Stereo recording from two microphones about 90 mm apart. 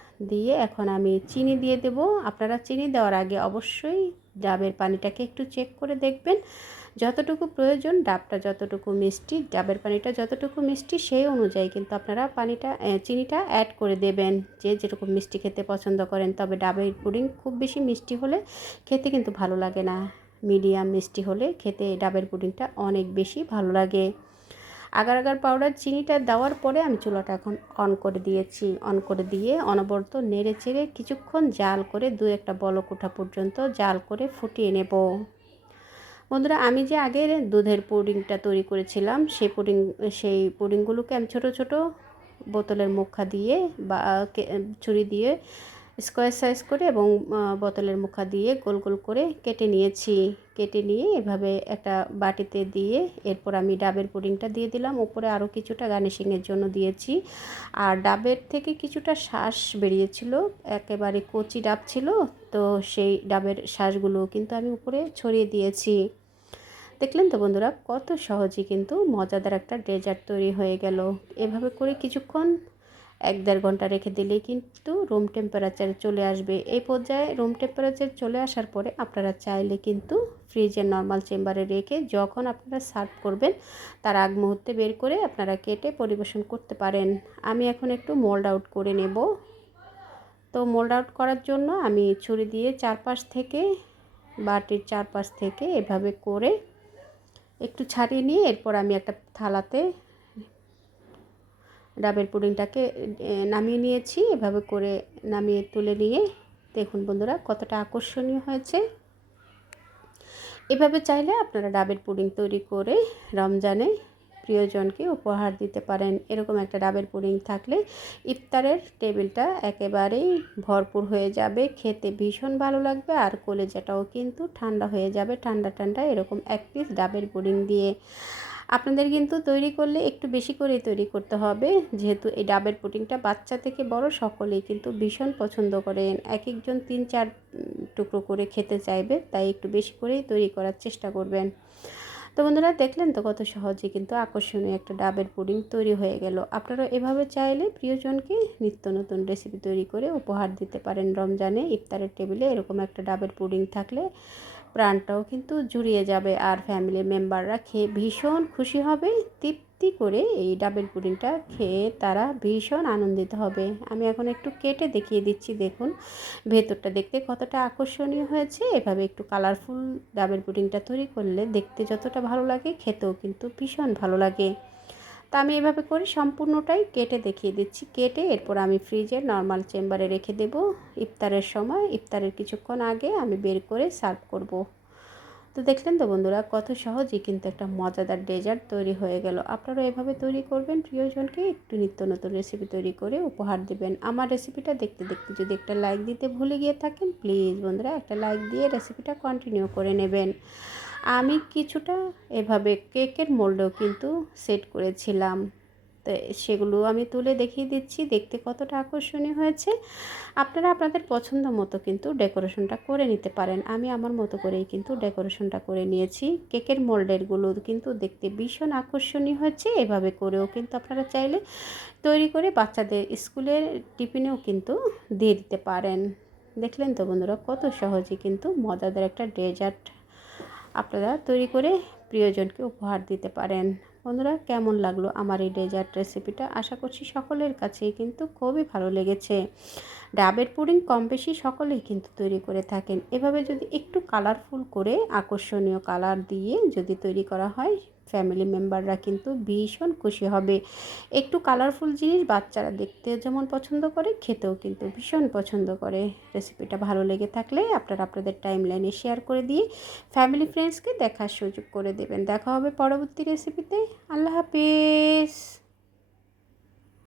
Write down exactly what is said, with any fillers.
দিয়ে এখন আমি চিনি দিয়ে দেব। আপনারা চিনি দেওয়ার আগে অবশ্যই ডাবের পানিটাকে একটু চেক করে দেখবেন, যতটুকু প্রয়োজন, ডাবটা যতটুকু মিষ্টি, ডাবের পানিটা যতটুকু মিষ্টি সেই অনুযায়ী কিন্তু আপনারা পানিটা চিনিটা অ্যাড করে দেবেন, যে যেরকম মিষ্টি খেতে পছন্দ করেন। তবে ডাবের পুডিং খুব বেশি মিষ্টি হলে খেতে কিন্তু ভালো লাগে না, মিডিয়াম মিষ্টি হলে খেতে ডাবের পুডিংটা অনেক বেশি ভালো লাগে। আগার আগার পাউডার চিনিটা দেওয়ার পরে আমি চুলাটা এখন অন করে দিয়েছি। অন করে দিয়ে অনবরত নেড়ে চেড়ে কিছুক্ষণ জাল করে দু একটা বলক ওঠা পর্যন্ত জাল করে ফুটিয়ে নেব। বন্ধুরা, আমি যে আগে দুধের পুডিংটা তৈরি করেছিলাম সেই পুডিং সেই পুডিংগুলোকে আমি ছোট ছোট বোতলের মুখা দিয়ে বা ছুরি দিয়ে স্কোয়ার সাইজ করে এবং বোতলের মুখা দিয়ে গোল গোল করে কেটে নিয়েছি। কেটে নিয়ে এভাবে একটা বাটিতে দিয়ে এরপর আমি ডাবের পুডিংটা দিয়ে দিলাম। উপরে আরও কিছুটা গার্নিশিংয়ের জন্য দিয়েছি। আর ডাবের থেকে কিছুটা শ্বাস বেরিয়েছিল, একেবারে কচি ডাব ছিল, তো সেই ডাবের শ্বাসগুলো কিন্তু আমি উপরে ছড়িয়ে দিয়েছি। দেখলেন তো বন্ধুরা, কত সহজে কিন্তু মজাদার একটা ডেজার্ট তৈরি হয়ে গেল। এভাবে করে কিছুক্ষণ এক দেড় ঘন্টা রেখে দিলেই কিন্তু রুম টেম্পারেচারে চলে আসবে। এই পর্যায়ে রুম টেম্পারেচার চলে আসার পরে আপনারা চাইলে কিন্তু ফ্রিজের নর্মাল চেম্বারে রেখে যখন আপনারা সার্ভ করবেন তার আগ মুহূর্তে বের করে আপনারা কেটে পরিবেশন করতে পারেন। আমি এখন একটু মোল্ড আউট করে নেব। তো মোল্ড আউট করার জন্য আমি ছুরি দিয়ে চারপাশ থেকে বাটির চারপাশ থেকে এভাবে করে একটু ছাড়িয়ে নিয়ে এরপর আমি একটা থালাতে ডাবের পুডিংটাকে নামিয়ে নিয়েছি। এভাবে করে নামিয়ে তুলে নিয়ে দেখুন বন্ধুরা কতটা আকর্ষণীয় হয়েছে। এভাবে চাইলে আপনারা ডাবের পুডিং তৈরি করে রমজানে প্রিয়জনকে উপহার দিতে পারেন। এরকম একটা ডাবের পুডিং থাকলে ইফতারের টেবিলটা একেবারেই ভরপুর হয়ে যাবে, খেতে ভীষণ ভালো লাগবে, আর কলেজাটাও কিন্তু ঠান্ডা হয়ে যাবে ঠান্ডা ঠান্ডা এরকম এক পিস ডাবের পুডিং দিয়ে। আপনাদের কিন্তু তৈরি করলে একটু বেশি করে তৈরি করতে হবে, যেহেতু এই ডাবের পুডিংটা বাচ্চা থেকে বড় সকলেই কিন্তু ভীষণ পছন্দ করেন। এক একজন তিন চার টুকরো করে খেতে চাইবে, তাই একটু বেশি করেই তৈরি করার চেষ্টা করবেন। তো বন্ধুরা দেখলেন তো কত সহজে কিন্তু আকর্ষণীয় একটা ডাবের পুডিং তৈরি হয়ে গেল। আপনারা এভাবে চাইলে প্রিয়জনকে নিত্য নতুন রেসিপি তৈরি করে উপহার দিতে পারেন রমজানে। ইফতারের টেবিলে এরকম একটা ডাবের পুডিং থাকলে প্রাণটাও কিন্তু জুড়িয়ে যাবে, আর ফ্যামিলি মেম্বাররা খেয়ে ভীষণ খুশি হবে, তৃপ্তি করে এই ডাবের পুডিংটা খেয়ে তারা ভীষণ আনন্দিত হবে। আমি এখন একটু কেটে দেখিয়ে দিচ্ছি, দেখুন ভেতরটা দেখতে কতটা আকর্ষণীয় হয়েছে। এভাবে একটু কালারফুল ডাবের পুডিংটা তৈরি করলে দেখতে যতটা ভালো লাগে খেতেও কিন্তু ভীষণ ভালো লাগে। তা আমি এভাবে করে সম্পূর্ণটাই কেটে দেখিয়ে দিচ্ছি। কেটে এরপর আমি ফ্রিজের নর্মাল চেম্বারে রেখে দেব। ইফতারের সময়, ইফতারের কিছুক্ষণ আগে আমি বের করে সার্ভ করব। তো দেখলেন তো বন্ধুরা কত সহজেই কিন্তু একটা মজাদার ডেজার্ট তৈরি হয়ে গেল। আপনারা এভাবে তৈরি করবেন, প্রিয়জনকে একটু নিত্য নতুন রেসিপি তৈরি করে উপহার দেবেন। আমার রেসিপিটা দেখতে দেখতে যদি একটা লাইক দিতে ভুলে গিয়ে থাকেন, প্লিজ বন্ধুরা একটা লাইক দিয়ে রেসিপিটা কন্টিনিউ করে নেবেন। আমি কিছুটা এভাবে কেকের মোল্ডেও কিন্তু সেট করেছিলাম, তো সেগুলো আমি তুলে দেখিয়ে দিচ্ছি দেখতে কতটা আকর্ষণীয় হয়েছে। আপনারা আপনাদের পছন্দ মতো কিন্তু ডেকোরেশনটা করে নিতে পারেন। আমি আমার মতো করেই কিন্তু ডেকোরেশনটা করে নিয়েছি। কেকের মোল্ডেরগুলো কিন্তু দেখতে ভীষণ আকর্ষণীয় হয়েছে। এভাবে করেও কিন্তু আপনারা চাইলে তৈরি করে বাচ্চাদের স্কুলের টিফিনেও কিন্তু দিয়ে দিতে পারেন। দেখলেন তো বন্ধুরা কত সহজে কিন্তু মজাদার একটা ডেজার্ট আপনারা তৈরি করে প্রিয়জনকে উপহার দিতে পারেন। বন্ধুরা কেমন লাগলো আমার এই ডেজার্ট রেসিপিটা? আশা করছি সকলের কাছেই কিন্তু খুবই ভালো লেগেছে। ডাবের পুডিং কম বেশি সকলেই কিন্তু তৈরি করে থাকেন। এভাবে যদি একটু কালারফুল করে আকর্ষণীয় কালার দিয়ে যদি তৈরি করা হয়, ফ্যামিলি মেম্বাররা কিন্তু ভীষণ খুশি হবে। একটু কালারফুল জিনিস বাচ্চারা দেখতে যেমন পছন্দ করে, খেতেও কিন্তু ভীষণ পছন্দ করে। রেসিপিটা ভালো লেগে থাকলে আপনারা আপনাদের টাইম লাইনে শেয়ার করে দিয়ে ফ্যামিলি ফ্রেন্ডসকে দেখার সুযোগ করে দেবেন। দেখা হবে পরবর্তী রেসিপিতে। আল্লাহ হাফেজ।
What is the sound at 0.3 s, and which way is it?
Speech, 25° right (ahead or behind).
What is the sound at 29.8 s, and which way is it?
Speech, 15° right (ahead or behind).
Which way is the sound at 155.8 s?
30° right (ahead or behind).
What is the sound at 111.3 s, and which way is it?
A woman's voice, 30° right (ahead or behind).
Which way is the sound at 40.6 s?
15° right (ahead or behind).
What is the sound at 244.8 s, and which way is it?
Speech, 25° right (ahead or behind).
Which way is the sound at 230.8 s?
30° right (ahead or behind).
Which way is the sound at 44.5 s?
25° right (ahead or behind).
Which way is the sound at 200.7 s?
35° right (ahead or behind).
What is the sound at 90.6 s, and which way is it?
A woman's voice, 20° right (ahead or behind).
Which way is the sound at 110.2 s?
30° right (ahead or behind).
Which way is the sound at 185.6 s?
30° right (ahead or behind).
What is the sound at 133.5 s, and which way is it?
Speech, 30° right (ahead or behind).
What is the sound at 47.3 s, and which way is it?
A woman's voice, 25° right (ahead or behind).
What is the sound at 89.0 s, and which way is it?
Speech, 25° right (ahead or behind).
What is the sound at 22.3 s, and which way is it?
Speech, 25° right (ahead or behind).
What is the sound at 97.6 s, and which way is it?
A woman's voice, 25° right (ahead or behind).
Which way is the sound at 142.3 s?
25° right (ahead or behind).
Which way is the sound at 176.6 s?
30° right (ahead or behind).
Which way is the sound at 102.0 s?
30° right (ahead or behind).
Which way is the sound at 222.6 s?
25° right (ahead or behind).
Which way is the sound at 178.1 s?
30° right (ahead or behind).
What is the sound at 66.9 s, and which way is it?
A woman's voice, 25° right (ahead or behind).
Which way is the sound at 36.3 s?
25° right (ahead or behind).